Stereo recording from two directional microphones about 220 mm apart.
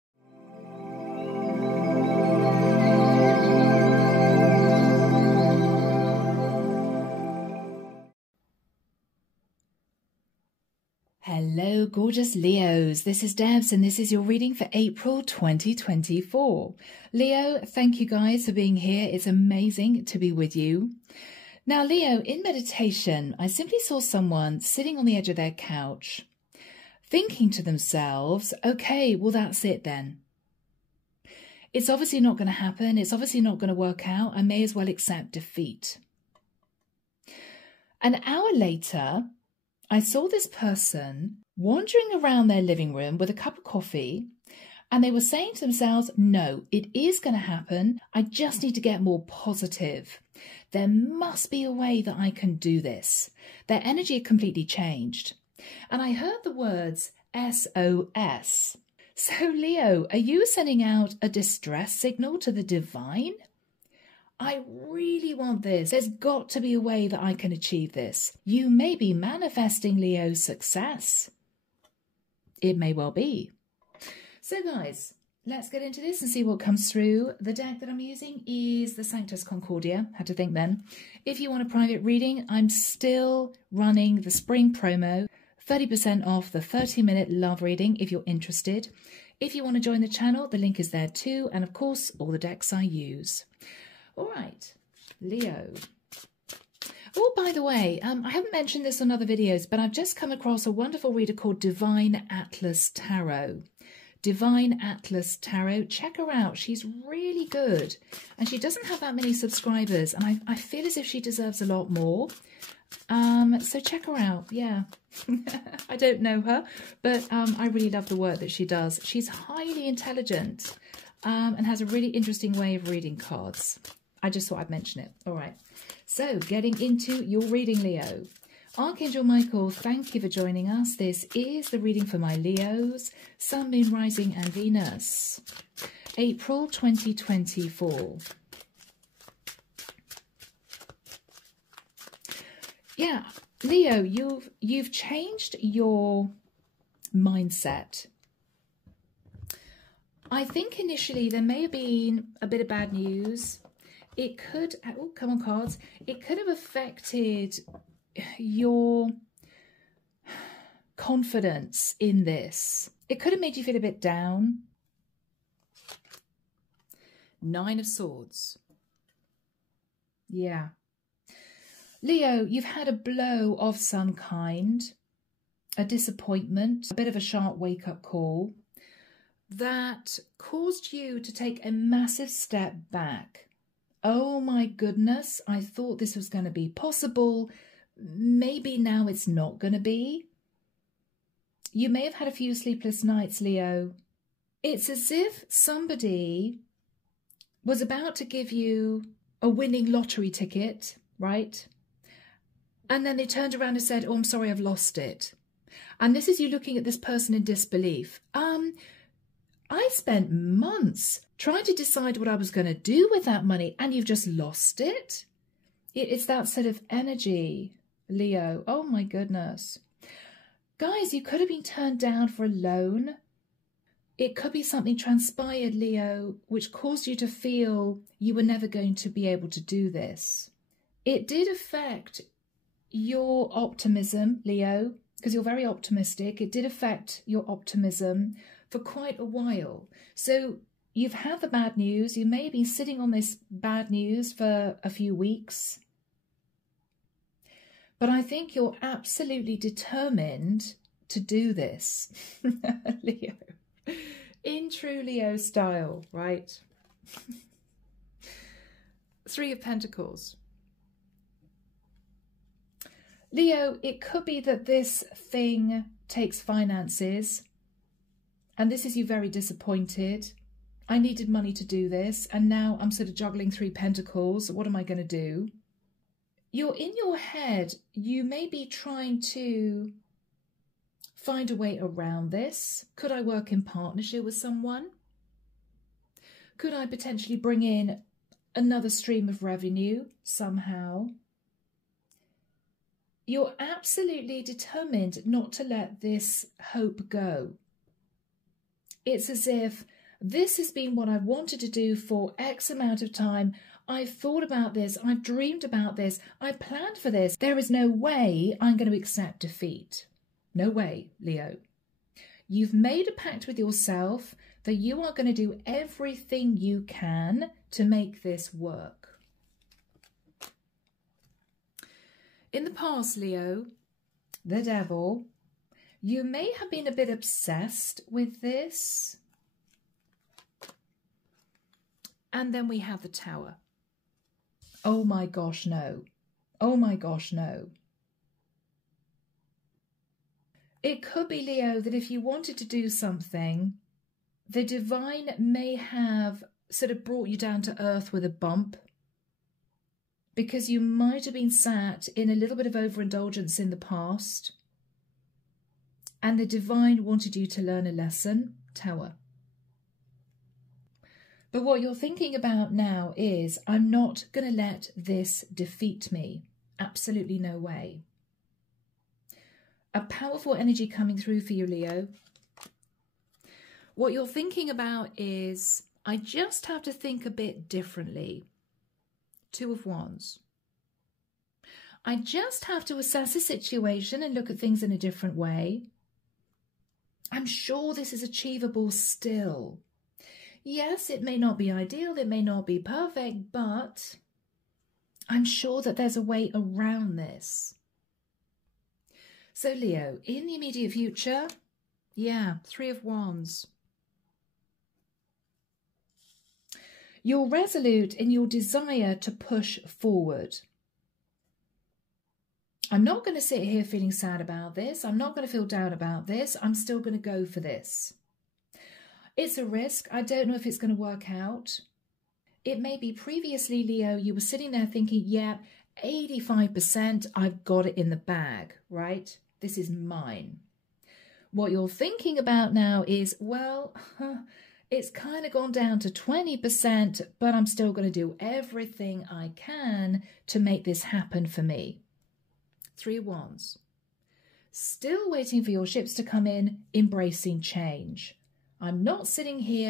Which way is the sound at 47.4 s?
40° left (ahead or behind).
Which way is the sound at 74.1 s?
45° left (ahead or behind).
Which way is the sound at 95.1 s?
35° left (ahead or behind).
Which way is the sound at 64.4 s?
40° left (ahead or behind).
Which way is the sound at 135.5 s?
20° left (ahead or behind).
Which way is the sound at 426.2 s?
40° left (ahead or behind).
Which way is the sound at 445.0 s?
45° left (ahead or behind).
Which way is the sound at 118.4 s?
40° left (ahead or behind).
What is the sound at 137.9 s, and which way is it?
Speech, 15° left (ahead or behind).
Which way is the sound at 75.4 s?
45° left (ahead or behind).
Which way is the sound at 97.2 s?
45° left (ahead or behind).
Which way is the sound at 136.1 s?
40° left (ahead or behind).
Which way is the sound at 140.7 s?
15° left (ahead or behind).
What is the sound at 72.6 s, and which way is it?
Speech, 40° left (ahead or behind).